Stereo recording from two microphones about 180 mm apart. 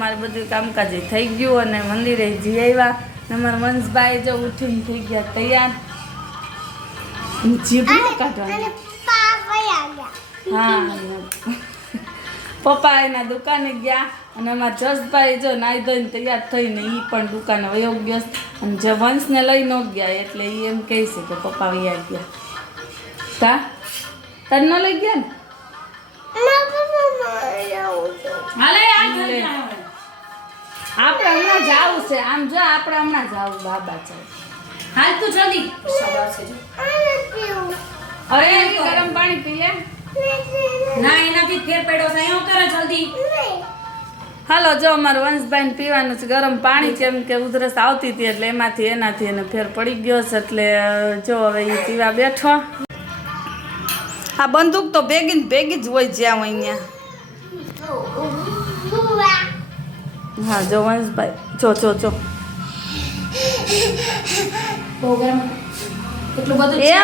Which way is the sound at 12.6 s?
30° right (ahead or behind).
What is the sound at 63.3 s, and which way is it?
Laughter, centre (ahead or behind).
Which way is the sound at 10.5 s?
30° right (ahead or behind).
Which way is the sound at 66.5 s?
5° right (ahead or behind).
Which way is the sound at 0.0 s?
10° right (ahead or behind).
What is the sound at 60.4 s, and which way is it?
A woman's voice, centre (ahead or behind).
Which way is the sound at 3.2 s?
15° right (ahead or behind).